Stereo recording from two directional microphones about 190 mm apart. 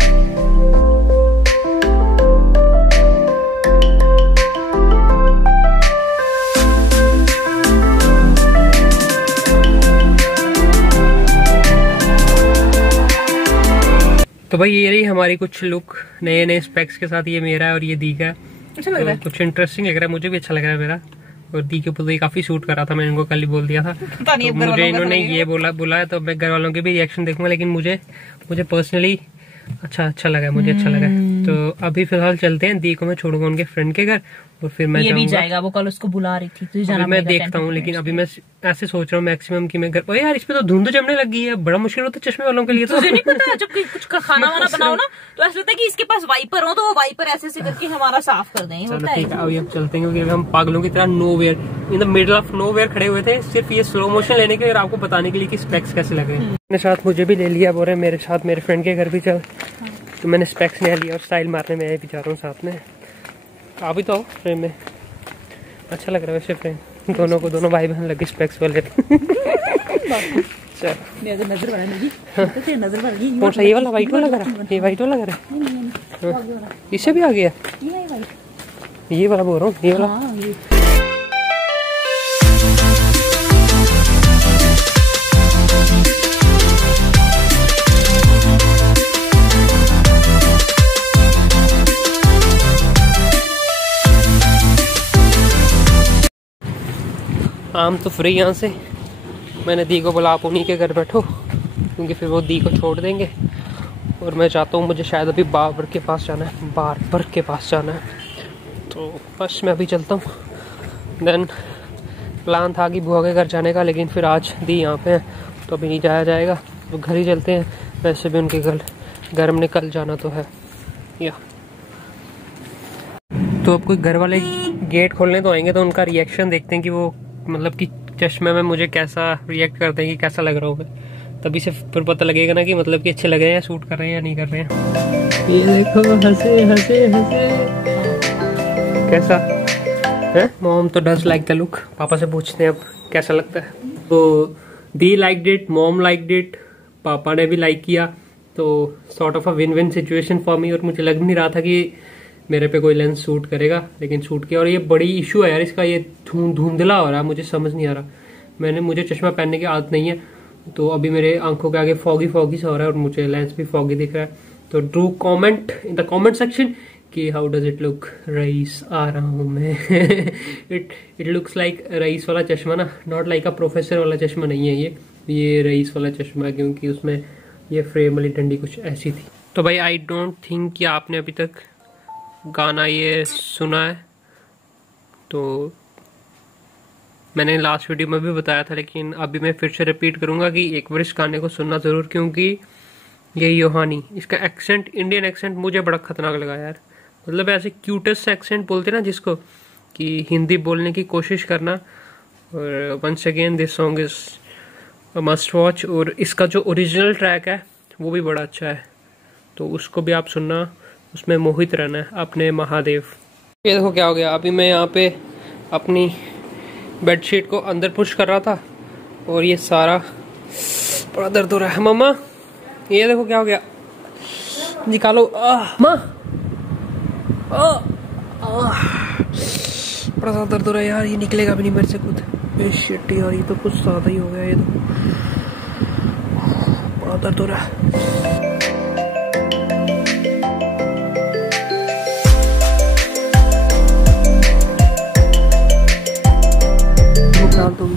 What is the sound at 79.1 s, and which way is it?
Speech, 5° left (ahead or behind).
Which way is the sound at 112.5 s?
Centre (ahead or behind).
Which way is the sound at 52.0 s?
5° left (ahead or behind).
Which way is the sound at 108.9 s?
5° right (ahead or behind).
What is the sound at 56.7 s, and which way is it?
Speech, 10° right (ahead or behind).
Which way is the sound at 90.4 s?
Centre (ahead or behind).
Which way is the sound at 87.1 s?
Centre (ahead or behind).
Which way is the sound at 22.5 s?
Centre (ahead or behind).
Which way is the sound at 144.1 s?
10° right (ahead or behind).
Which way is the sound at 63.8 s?
Centre (ahead or behind).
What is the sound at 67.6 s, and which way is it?
Speech, centre (ahead or behind).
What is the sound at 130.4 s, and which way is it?
Speech, 30° right (ahead or behind).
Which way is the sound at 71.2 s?
60° right (ahead or behind).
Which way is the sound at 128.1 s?
15° right (ahead or behind).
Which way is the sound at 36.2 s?
25° right (ahead or behind).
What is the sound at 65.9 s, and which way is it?
Speech, centre (ahead or behind).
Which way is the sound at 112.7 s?
5° right (ahead or behind).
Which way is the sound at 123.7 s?
25° left (ahead or behind).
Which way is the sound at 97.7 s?
Centre (ahead or behind).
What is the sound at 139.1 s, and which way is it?
Speech, 5° left (ahead or behind).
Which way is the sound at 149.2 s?
5° right (ahead or behind).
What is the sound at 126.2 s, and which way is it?
Speech, 20° left (ahead or behind).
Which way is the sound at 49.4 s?
15° left (ahead or behind).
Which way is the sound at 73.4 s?
Centre (ahead or behind).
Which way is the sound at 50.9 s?
30° right (ahead or behind).